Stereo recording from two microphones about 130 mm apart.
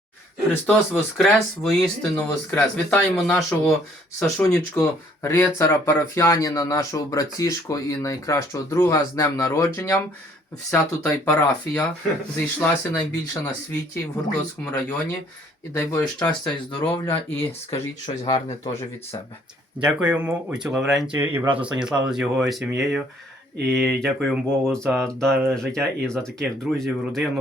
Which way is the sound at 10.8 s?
10° left (ahead or behind).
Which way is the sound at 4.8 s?
20° left (ahead or behind).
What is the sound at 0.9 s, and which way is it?
Speech, centre (ahead or behind).